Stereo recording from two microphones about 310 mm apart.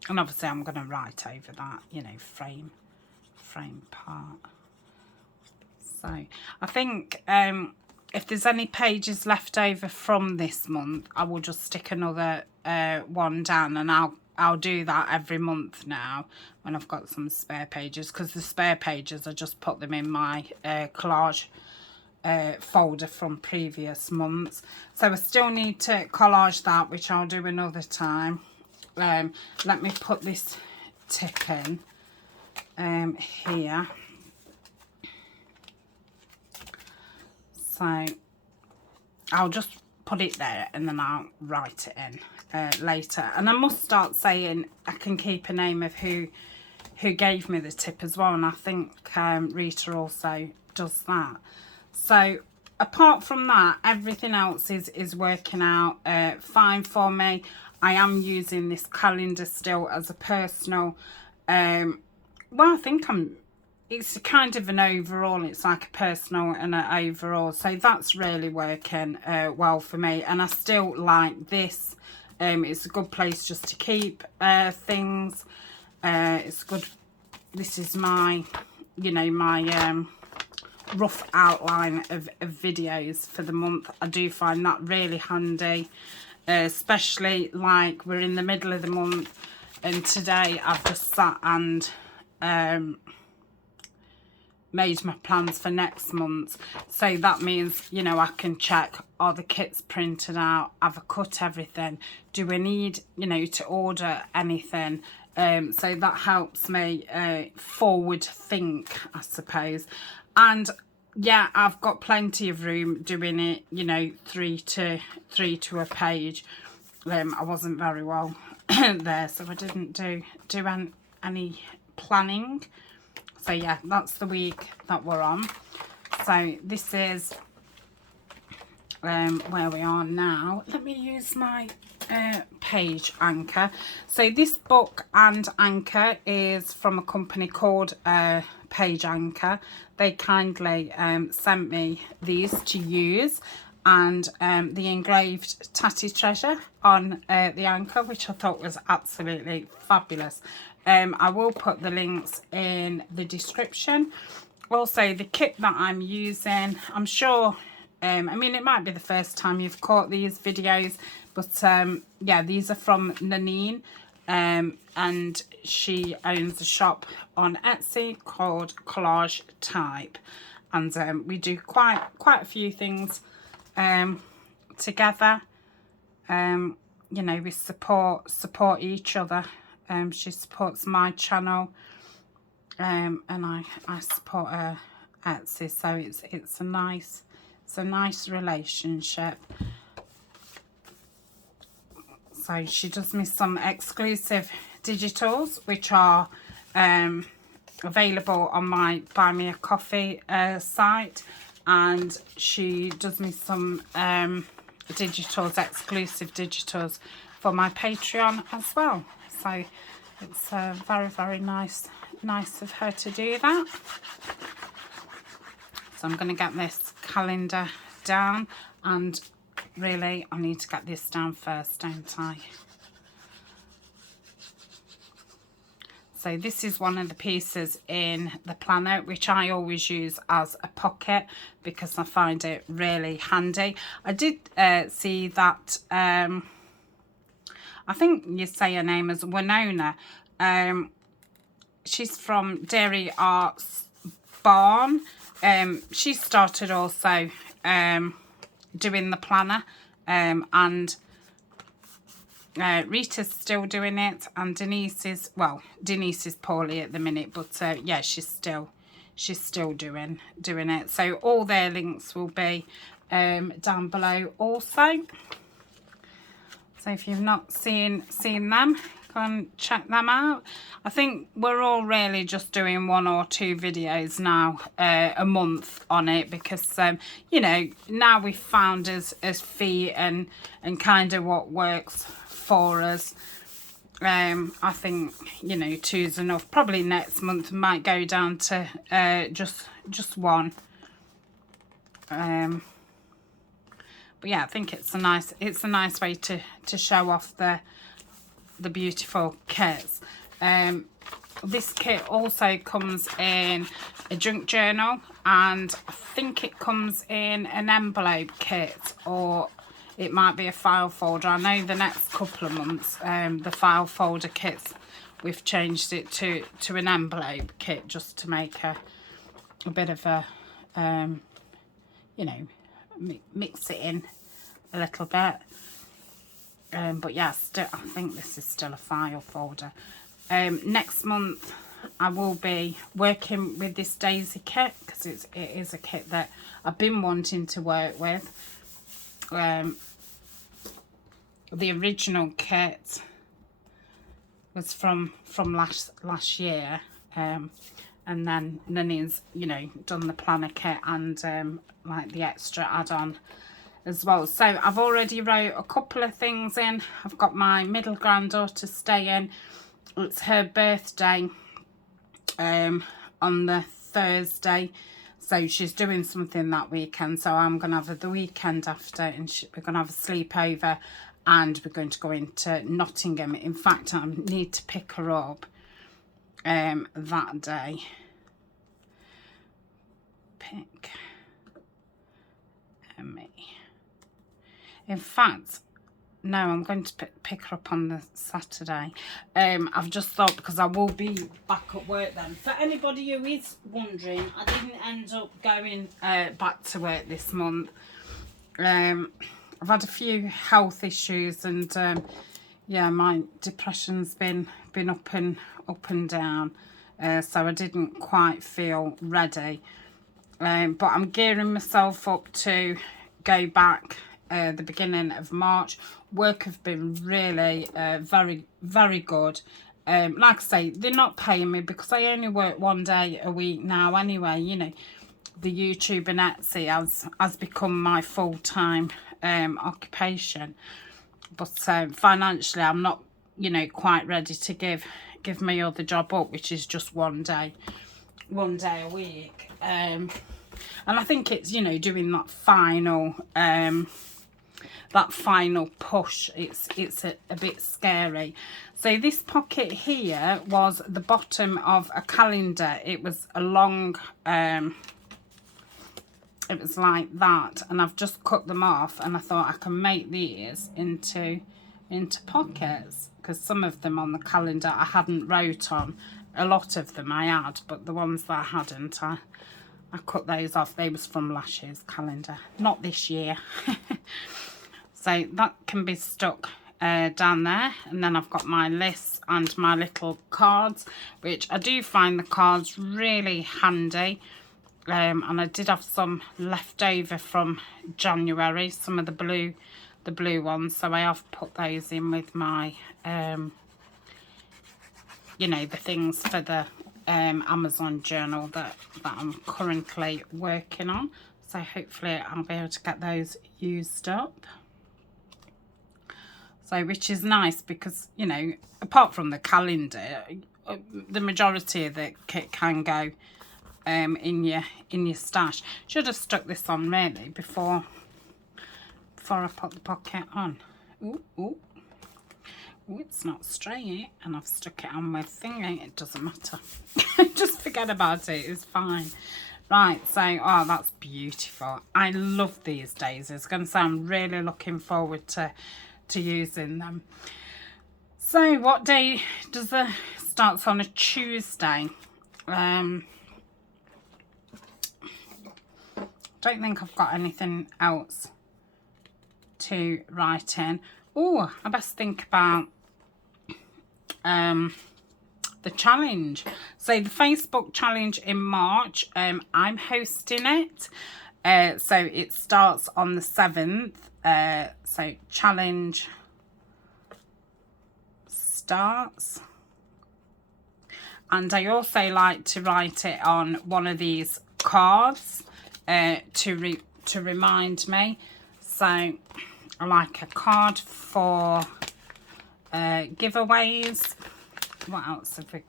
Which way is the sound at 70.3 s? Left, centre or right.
Centre.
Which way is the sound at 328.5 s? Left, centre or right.
Centre.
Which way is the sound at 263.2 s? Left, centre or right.
Centre.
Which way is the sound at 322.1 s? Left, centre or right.
Centre.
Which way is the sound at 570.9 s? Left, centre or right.
Centre.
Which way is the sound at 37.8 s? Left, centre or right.
Centre.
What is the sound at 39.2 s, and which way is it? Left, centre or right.
Speech, centre.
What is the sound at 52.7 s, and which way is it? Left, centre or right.
Speech, centre.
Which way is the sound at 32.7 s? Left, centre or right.
Centre.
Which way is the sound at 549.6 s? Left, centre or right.
Centre.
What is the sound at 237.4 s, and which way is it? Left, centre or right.
Speech, centre.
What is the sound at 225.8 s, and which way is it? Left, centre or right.
A woman's voice, centre.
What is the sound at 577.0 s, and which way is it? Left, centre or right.
Speech, centre.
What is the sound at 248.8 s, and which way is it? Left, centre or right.
Speech, centre.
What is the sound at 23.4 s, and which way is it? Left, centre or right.
Speech, centre.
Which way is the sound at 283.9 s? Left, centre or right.
Centre.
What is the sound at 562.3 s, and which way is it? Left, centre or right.
Speech, centre.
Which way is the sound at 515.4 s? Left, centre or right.
Centre.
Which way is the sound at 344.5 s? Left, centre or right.
Left.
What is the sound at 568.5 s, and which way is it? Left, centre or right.
Speech, centre.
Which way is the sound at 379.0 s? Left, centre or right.
Centre.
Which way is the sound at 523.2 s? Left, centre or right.
Centre.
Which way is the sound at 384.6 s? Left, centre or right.
Centre.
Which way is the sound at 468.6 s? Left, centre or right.
Centre.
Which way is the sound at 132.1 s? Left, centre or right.
Left.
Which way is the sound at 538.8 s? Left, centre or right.
Centre.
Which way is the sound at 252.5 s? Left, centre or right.
Centre.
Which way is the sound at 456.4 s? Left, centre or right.
Centre.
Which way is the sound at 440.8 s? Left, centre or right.
Centre.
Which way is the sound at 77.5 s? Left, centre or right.
Centre.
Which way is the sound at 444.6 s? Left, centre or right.
Centre.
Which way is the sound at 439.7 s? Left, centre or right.
Centre.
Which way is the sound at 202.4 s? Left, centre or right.
Centre.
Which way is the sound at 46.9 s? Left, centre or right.
Centre.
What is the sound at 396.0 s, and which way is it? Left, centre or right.
Speech, centre.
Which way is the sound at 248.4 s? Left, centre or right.
Centre.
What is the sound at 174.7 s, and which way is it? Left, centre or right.
Speech, centre.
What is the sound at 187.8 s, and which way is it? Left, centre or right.
Speech, centre.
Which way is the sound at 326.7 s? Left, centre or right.
Centre.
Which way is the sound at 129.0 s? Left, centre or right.
Centre.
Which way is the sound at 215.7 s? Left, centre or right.
Centre.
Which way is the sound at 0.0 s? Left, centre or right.
Centre.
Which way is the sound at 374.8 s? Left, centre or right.
Centre.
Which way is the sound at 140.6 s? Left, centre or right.
Centre.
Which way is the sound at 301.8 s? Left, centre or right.
Centre.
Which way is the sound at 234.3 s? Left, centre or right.
Centre.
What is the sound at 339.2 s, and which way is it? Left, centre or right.
Speech, centre.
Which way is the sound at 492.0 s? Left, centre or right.
Centre.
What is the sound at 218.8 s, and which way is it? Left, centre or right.
A woman's voice, centre.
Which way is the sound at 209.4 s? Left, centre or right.
Centre.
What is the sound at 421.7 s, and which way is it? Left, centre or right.
A woman's voice, centre.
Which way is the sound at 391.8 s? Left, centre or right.
Centre.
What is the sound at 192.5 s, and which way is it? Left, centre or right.
Speech, centre.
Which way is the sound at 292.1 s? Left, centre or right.
Centre.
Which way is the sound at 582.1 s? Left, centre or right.
Centre.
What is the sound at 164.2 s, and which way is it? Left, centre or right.
Speech, centre.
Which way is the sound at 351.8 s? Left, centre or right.
Centre.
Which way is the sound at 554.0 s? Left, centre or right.
Centre.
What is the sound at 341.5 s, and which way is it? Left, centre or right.
Speech, centre.